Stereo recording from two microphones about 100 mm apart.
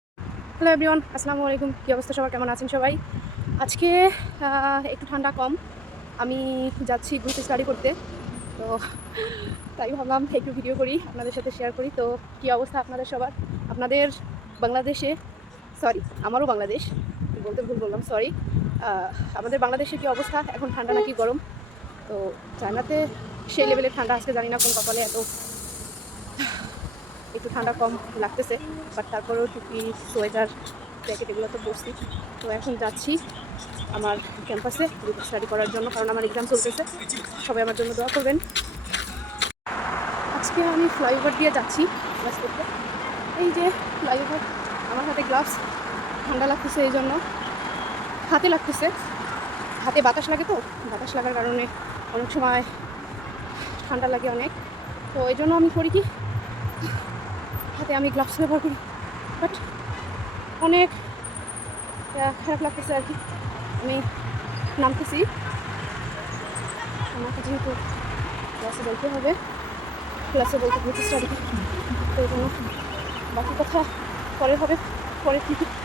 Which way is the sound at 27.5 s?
45° right (ahead or behind).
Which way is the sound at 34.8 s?
40° right (ahead or behind).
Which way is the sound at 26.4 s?
40° right (ahead or behind).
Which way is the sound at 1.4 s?
50° right (ahead or behind).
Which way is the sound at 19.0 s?
30° right (ahead or behind).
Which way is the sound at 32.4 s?
40° right (ahead or behind).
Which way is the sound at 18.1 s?
40° right (ahead or behind).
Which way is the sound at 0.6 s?
30° right (ahead or behind).